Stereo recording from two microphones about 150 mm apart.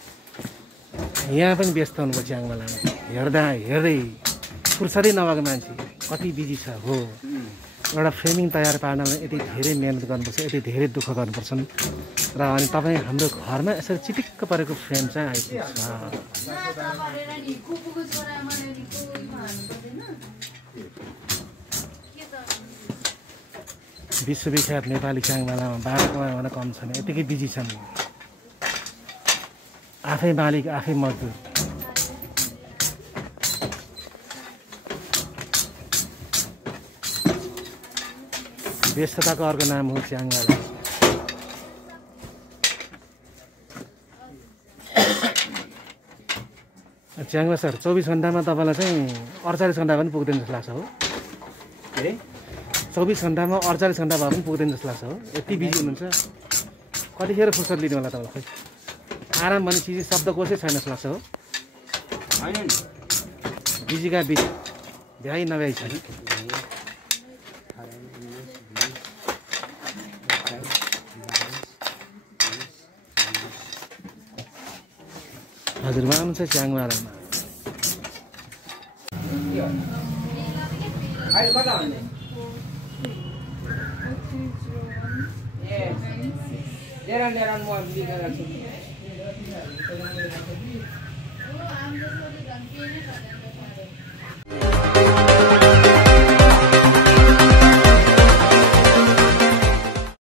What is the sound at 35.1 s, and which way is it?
Music, 5° right (ahead or behind).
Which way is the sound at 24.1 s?
10° right (ahead or behind).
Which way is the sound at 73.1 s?
10° right (ahead or behind).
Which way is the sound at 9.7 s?
20° right (ahead or behind).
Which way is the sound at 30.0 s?
10° right (ahead or behind).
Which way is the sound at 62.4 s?
Centre (ahead or behind).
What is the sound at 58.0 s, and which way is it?
Speech, 5° right (ahead or behind).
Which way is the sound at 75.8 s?
5° right (ahead or behind).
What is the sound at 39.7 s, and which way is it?
Speech, 15° right (ahead or behind).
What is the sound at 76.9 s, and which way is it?
Music, 15° left (ahead or behind).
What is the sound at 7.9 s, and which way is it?
Speech, 15° right (ahead or behind).